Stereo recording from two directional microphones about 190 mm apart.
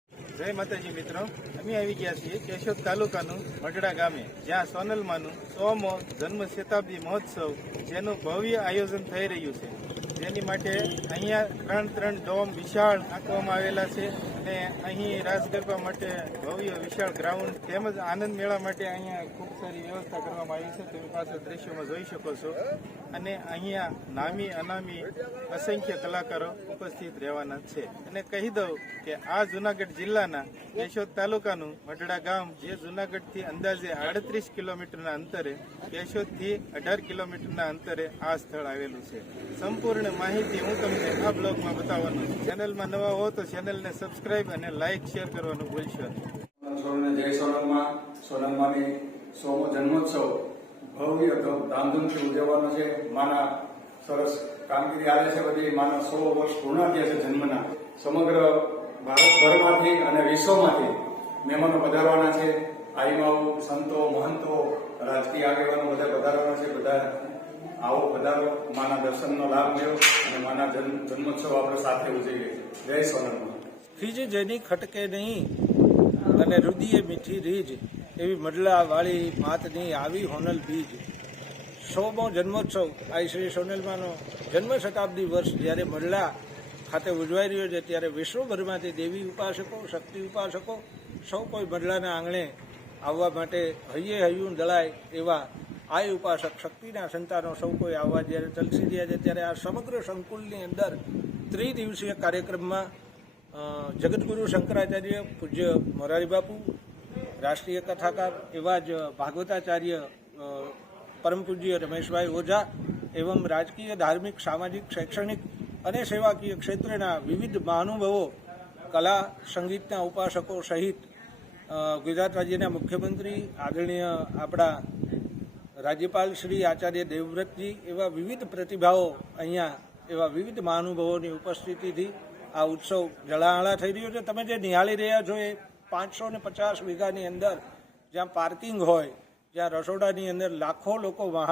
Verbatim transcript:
જય માતાજી મિત્રો, અમે આવી ગયા છીએ કેશોદ તાલુકાનું મઢડા ગામે, જ્યાં સોનલમાનું સોમો જન્મ શતાબ્દી મહોત્સવ જેનું ભવ્ય આયોજન થઈ રહ્યું છે. જેની માટે અહીંયા ત્રણ ત્રણ ડોમ વિશાળ આંકવામાં આવેલા છે અને અહીં રાસ ગરબા માટે ભવ્ય વિશાળ ગ્રાઉન્ડ તેમજ આનંદ મેળા માટે અહીંયા ખૂબ સારી વ્યવસ્થા કરવામાં આવી છે. તમે પાછળ દ્રશ્યોમાં જોઈ શકો છો. અને અહીંયા નામી અનામી અસંખ્ય કલાકારો ઉપસ્થિત રહેવાના છે. અને કહી દઉં કે આ જુનાગઢ જિલ્લાના કેશોદ તાલુકાનું મઢડા ગામ, જે જુનાગઢથી અંદાજે આડત્રીસ કિલોમીટરના અંતરે, કેશોદથી અઢાર કિલોમીટરના અંતરે આ સ્થળ આવેલું છે. સંપૂર્ણ માહિતી હું તમને આ બ્લોગમાં બતાવવાનો છું. ચેનલમાં નવા હો તો ચેનલને સબસ્ક્રાઇબ અને લાઇક શેર કરવાનું ભૂલશો નહીં. જય સોનલમાં. સોનલમાની સોમો જન્મોત્સવ ભવ્ય ધામધૂમથી ઉજવવાનો છે. માના સરસ કામગીરી આવે છે. બધી માના સો વર્ષ પૂર્ણ થયા છે જન્મના. સમગ્ર ભારતભરમાંથી અને વિશ્વમાંથી મહેમાનો પધારવાના છે. આઈમાઓ, સંતો, મહંતો, રાજકીય આગેવાનો બધા પધારવાના છે. બધા આવો પધારો, માના દર્શનનો લાભ મેળવો અને માના જન્મોત્સવ આપણે સાથે ઉજવીએ. જય સોનલમાં. ફીજ જેની ખટકે નહીં અને રુદીએ મીઠી રીજ, એવી મડલા વાળી માતની આવી હોનલ બીજ. સોમો જન્મોત્સવ આ શ્રી સોનલમાનો જન્મ શતાબ્દી વર્ષ જ્યારે મડલા ખાતે ઉજવાઈ રહ્યો છે, ત્યારે વિશ્વભરમાંથી દેવી ઉપાસકો, શક્તિ ઉપાસકો સૌ કોઈ મડલાના આંગણે આવવા માટે હૈયે હૈયું દળાય એવા આ ઉપાસક શક્તિના સંતાનો સૌ કોઈ આવવા જ્યારે તલસી રહ્યા છે, ત્યારે આ સમગ્ર સંકુલની અંદર ત્રિદિવસીય કાર્યક્રમમાં જગતગુરુ શંકરાચાર્ય, પૂજ્ય મોરારી બાપુ, રાષ્ટ્રીય કથાકાર એવા જ ભાગવતાચાર્ય પરમ પૂજ્ય રમેશભાઈ ઓઝા, એવં રાજકીય, ધાર્મિક, સામાજિક, શૈક્ષણિક અને સેવાકીય ક્ષેત્રના વિવિધ મહાનુભાવો, કલા સંગીતના ઉપાસકો સહિત ગુજરાત રાજ્યના મુખ્યમંત્રી આદરણીય આપણા રાજ્યપાલ શ્રી આચાર્ય દેવવ્રતજી એવા વિવિધ પ્રતિભાઓ અહીંયા એવા વિવિધ મહાનુભાવોની ઉપસ્થિતિથી આ ઉત્સવ જળાહળા થઈ રહ્યો છે. તમે જે નિહાળી રહ્યા છો એ પાંચસો ને પચાસ વીઘાની અંદર જ્યાં પાર્કિંગ હોય, જ્યાં રસોડાની અંદર લાખો લોકો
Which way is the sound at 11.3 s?
Centre (ahead or behind).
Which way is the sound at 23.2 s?
Centre (ahead or behind).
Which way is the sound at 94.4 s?
Centre (ahead or behind).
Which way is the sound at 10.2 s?
40° left (ahead or behind).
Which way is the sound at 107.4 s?
Centre (ahead or behind).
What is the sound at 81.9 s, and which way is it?
Speech, centre (ahead or behind).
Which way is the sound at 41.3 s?
Centre (ahead or behind).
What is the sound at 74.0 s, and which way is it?
Speech, centre (ahead or behind).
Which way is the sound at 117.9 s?
Centre (ahead or behind).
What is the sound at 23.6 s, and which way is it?
A man's voice, centre (ahead or behind).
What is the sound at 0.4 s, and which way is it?
Speech, centre (ahead or behind).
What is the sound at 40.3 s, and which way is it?
Speech, 65° right (ahead or behind).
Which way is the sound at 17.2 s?
Centre (ahead or behind).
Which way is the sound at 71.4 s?
10° right (ahead or behind).